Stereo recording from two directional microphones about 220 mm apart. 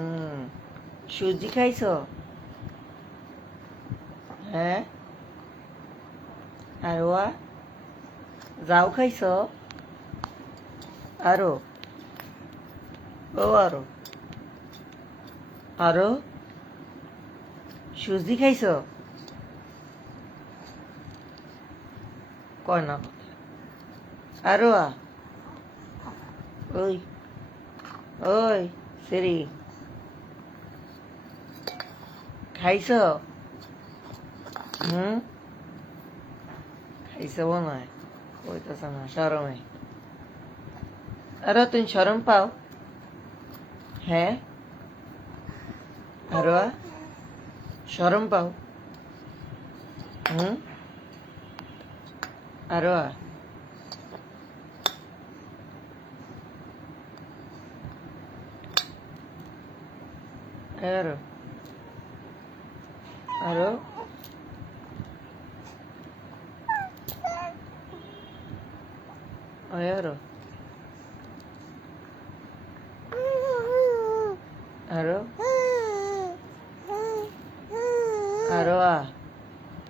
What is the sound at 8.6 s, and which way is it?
Speech, centre (ahead or behind).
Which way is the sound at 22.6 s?
Centre (ahead or behind).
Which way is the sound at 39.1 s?
Centre (ahead or behind).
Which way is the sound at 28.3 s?
Centre (ahead or behind).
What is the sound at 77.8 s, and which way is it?
Baby cry, 10° left (ahead or behind).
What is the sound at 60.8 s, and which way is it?
Speech, 5° right (ahead or behind).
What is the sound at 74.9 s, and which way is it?
Babbling, 5° right (ahead or behind).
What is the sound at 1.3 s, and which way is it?
A woman's voice, 5° right (ahead or behind).